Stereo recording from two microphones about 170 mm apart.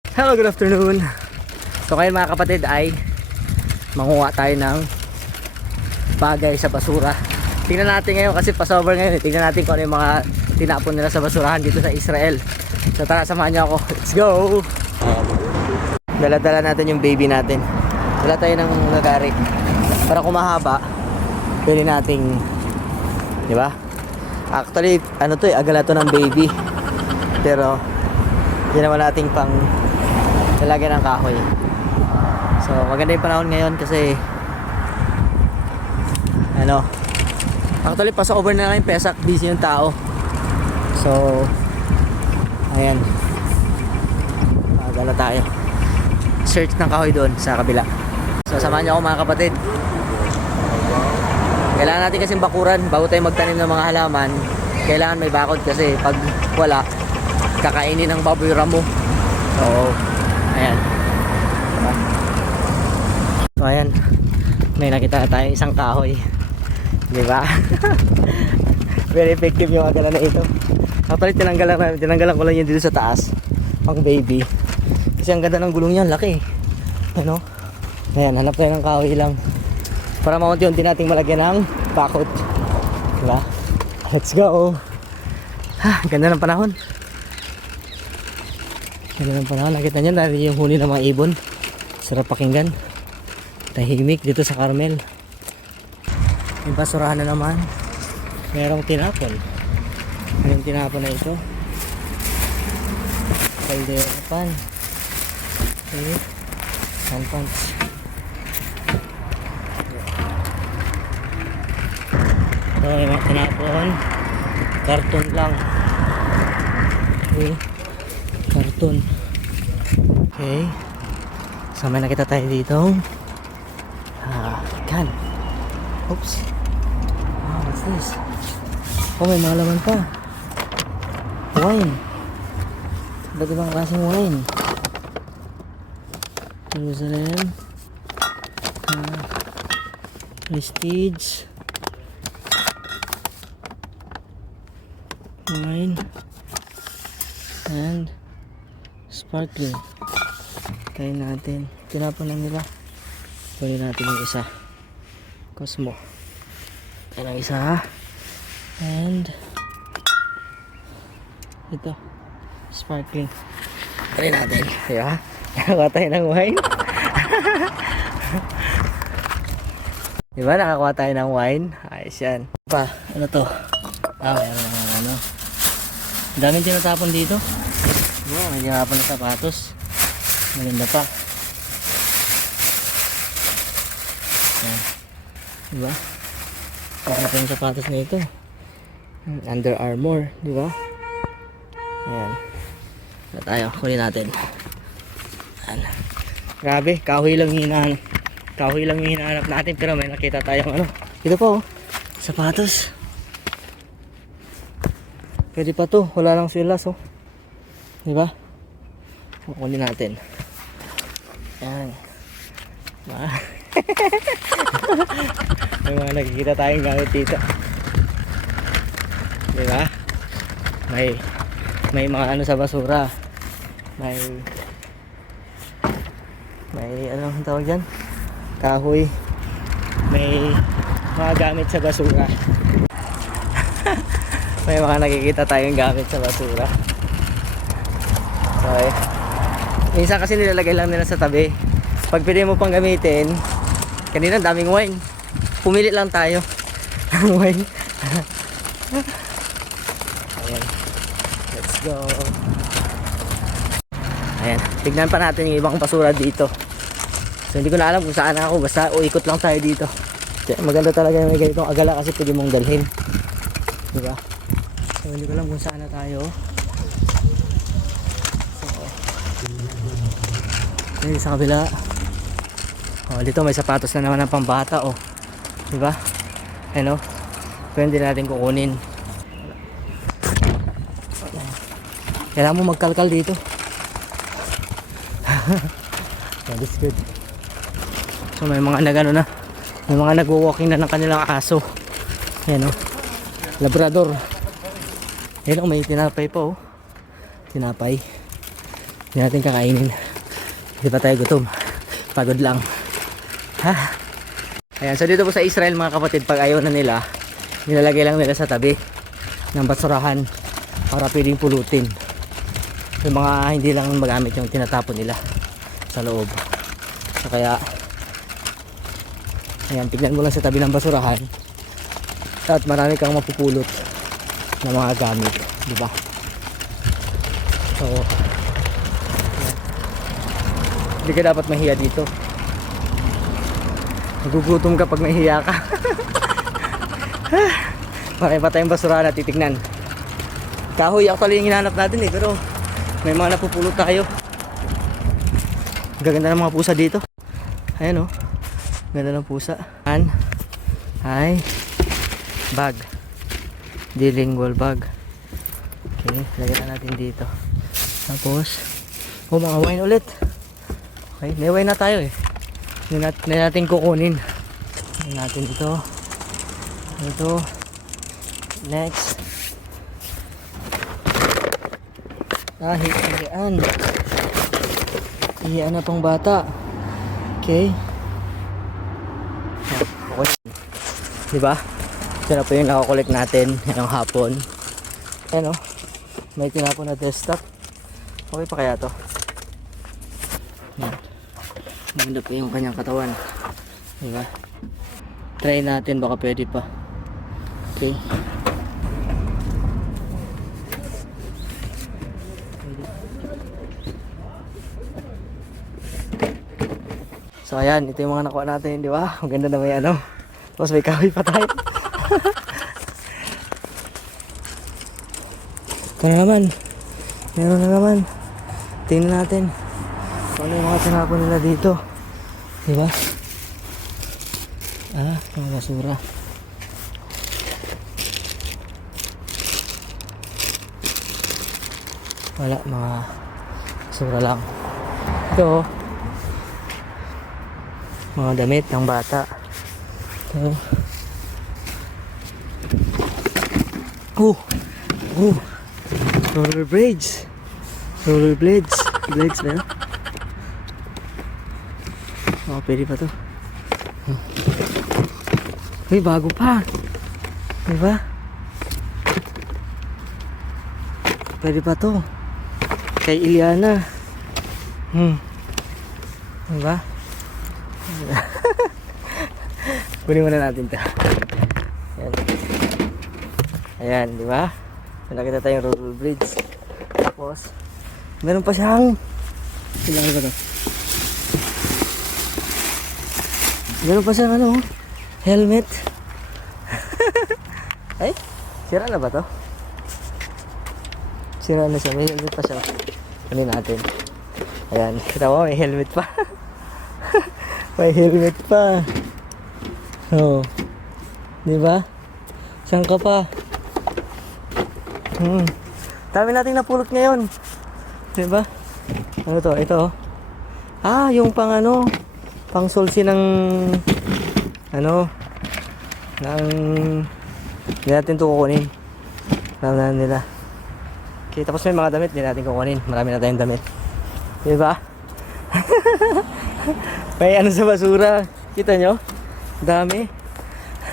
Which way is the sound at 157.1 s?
20° left (ahead or behind).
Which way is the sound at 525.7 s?
10° right (ahead or behind).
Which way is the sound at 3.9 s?
15° right (ahead or behind).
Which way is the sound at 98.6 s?
40° right (ahead or behind).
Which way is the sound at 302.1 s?
25° right (ahead or behind).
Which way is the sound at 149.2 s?
30° right (ahead or behind).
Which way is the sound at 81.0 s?
30° right (ahead or behind).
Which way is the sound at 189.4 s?
20° right (ahead or behind).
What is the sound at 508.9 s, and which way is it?
Speech, 45° right (ahead or behind).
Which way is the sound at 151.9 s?
25° right (ahead or behind).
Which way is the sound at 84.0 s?
25° right (ahead or behind).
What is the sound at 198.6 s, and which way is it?
Speech, 40° right (ahead or behind).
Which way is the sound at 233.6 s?
Centre (ahead or behind).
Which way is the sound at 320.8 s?
30° right (ahead or behind).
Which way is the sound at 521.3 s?
5° left (ahead or behind).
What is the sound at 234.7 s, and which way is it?
Speech, 10° right (ahead or behind).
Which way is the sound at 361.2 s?
10° left (ahead or behind).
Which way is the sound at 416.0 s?
35° right (ahead or behind).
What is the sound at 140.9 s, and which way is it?
Speech, 40° right (ahead or behind).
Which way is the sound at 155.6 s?
25° right (ahead or behind).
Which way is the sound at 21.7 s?
30° right (ahead or behind).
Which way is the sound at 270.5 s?
65° left (ahead or behind).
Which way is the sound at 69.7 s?
25° right (ahead or behind).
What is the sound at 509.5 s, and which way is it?
Speech, 35° right (ahead or behind).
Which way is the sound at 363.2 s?
5° left (ahead or behind).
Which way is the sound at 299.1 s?
35° right (ahead or behind).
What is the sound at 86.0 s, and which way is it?
Speech, 10° right (ahead or behind).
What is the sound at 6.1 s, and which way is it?
Speech, 20° right (ahead or behind).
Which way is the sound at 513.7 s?
40° right (ahead or behind).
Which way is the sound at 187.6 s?
35° right (ahead or behind).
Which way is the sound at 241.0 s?
Centre (ahead or behind).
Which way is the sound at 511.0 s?
10° right (ahead or behind).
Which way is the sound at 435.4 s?
30° right (ahead or behind).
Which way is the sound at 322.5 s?
15° right (ahead or behind).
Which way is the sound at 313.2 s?
15° right (ahead or behind).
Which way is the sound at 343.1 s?
Centre (ahead or behind).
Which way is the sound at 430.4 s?
45° right (ahead or behind).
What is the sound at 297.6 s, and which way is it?
Speech, 30° right (ahead or behind).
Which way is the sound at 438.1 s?
35° right (ahead or behind).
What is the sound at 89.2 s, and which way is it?
Speech, 35° right (ahead or behind).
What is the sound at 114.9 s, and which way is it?
Speech, 40° right (ahead or behind).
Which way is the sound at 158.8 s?
35° right (ahead or behind).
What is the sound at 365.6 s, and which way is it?
Speech, 10° right (ahead or behind).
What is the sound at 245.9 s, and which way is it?
Speech, 10° right (ahead or behind).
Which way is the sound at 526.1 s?
30° right (ahead or behind).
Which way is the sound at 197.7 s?
50° right (ahead or behind).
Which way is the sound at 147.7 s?
25° right (ahead or behind).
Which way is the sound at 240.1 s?
10° right (ahead or behind).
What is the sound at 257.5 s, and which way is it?
Speech, 10° right (ahead or behind).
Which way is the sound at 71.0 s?
10° right (ahead or behind).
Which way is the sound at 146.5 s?
50° left (ahead or behind).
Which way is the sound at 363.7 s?
15° right (ahead or behind).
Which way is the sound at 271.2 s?
20° right (ahead or behind).